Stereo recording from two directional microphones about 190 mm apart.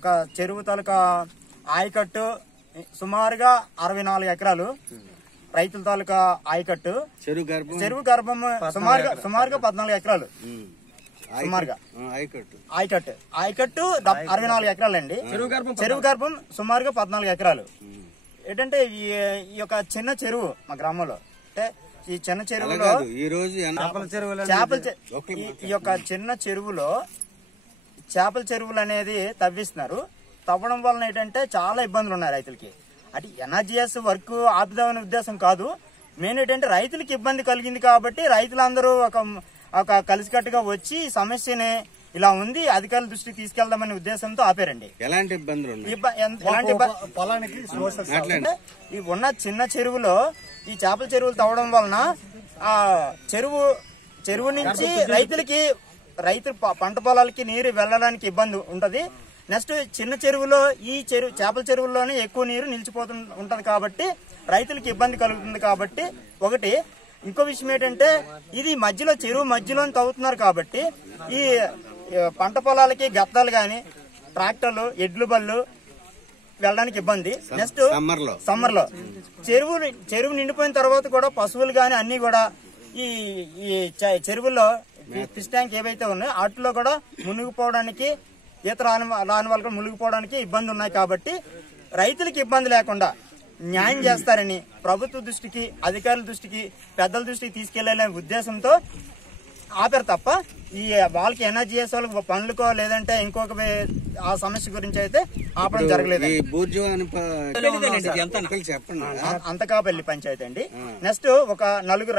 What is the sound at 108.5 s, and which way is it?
Speech, 40° right (ahead or behind).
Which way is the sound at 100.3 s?
20° left (ahead or behind).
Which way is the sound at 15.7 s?
25° left (ahead or behind).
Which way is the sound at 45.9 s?
20° left (ahead or behind).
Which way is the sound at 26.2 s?
20° left (ahead or behind).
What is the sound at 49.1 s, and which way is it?
Speech, 20° left (ahead or behind).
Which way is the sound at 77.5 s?
35° right (ahead or behind).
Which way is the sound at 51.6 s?
25° left (ahead or behind).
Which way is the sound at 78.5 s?
20° left (ahead or behind).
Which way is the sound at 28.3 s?
20° left (ahead or behind).